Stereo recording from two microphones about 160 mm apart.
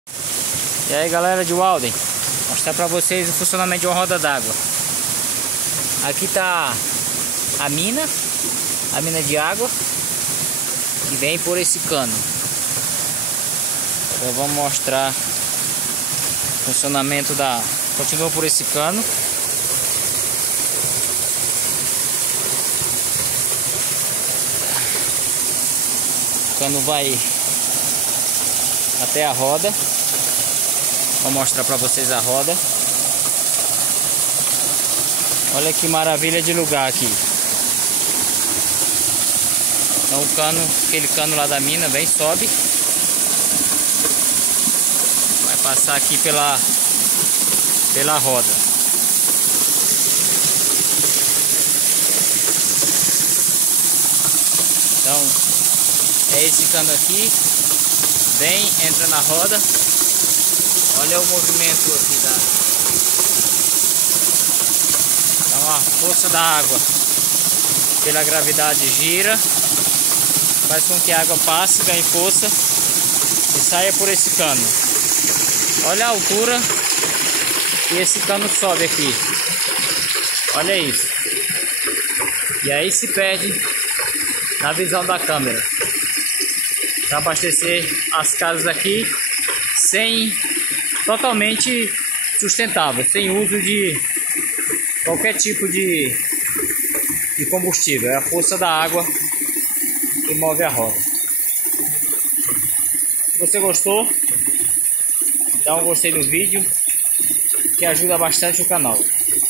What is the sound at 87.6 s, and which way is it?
Speech, 5° left (ahead or behind).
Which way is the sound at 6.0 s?
15° right (ahead or behind).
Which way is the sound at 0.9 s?
5° right (ahead or behind).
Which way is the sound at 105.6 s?
Centre (ahead or behind).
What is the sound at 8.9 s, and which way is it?
Speech, 15° right (ahead or behind).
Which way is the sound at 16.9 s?
5° left (ahead or behind).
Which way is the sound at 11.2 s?
5° right (ahead or behind).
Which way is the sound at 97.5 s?
15° left (ahead or behind).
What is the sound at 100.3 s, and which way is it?
Speech, 5° left (ahead or behind).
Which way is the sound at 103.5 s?
5° left (ahead or behind).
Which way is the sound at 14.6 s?
Centre (ahead or behind).